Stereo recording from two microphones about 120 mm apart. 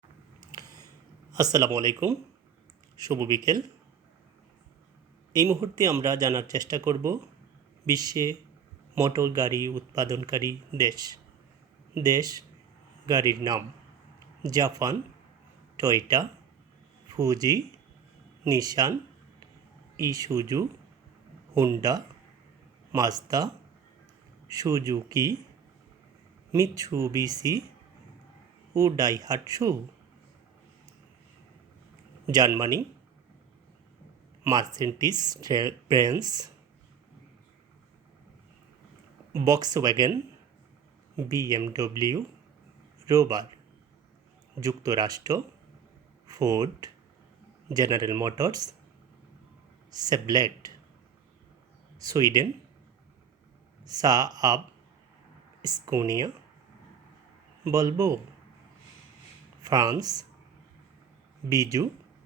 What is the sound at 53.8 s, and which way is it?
Speech, 30° right (ahead or behind).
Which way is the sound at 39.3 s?
25° right (ahead or behind).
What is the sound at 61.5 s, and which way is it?
Speech, 30° right (ahead or behind).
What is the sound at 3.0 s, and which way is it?
Speech, 25° right (ahead or behind).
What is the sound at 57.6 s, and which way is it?
Speech, 30° right (ahead or behind).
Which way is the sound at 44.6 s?
30° right (ahead or behind).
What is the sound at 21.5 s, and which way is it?
Speech, 20° right (ahead or behind).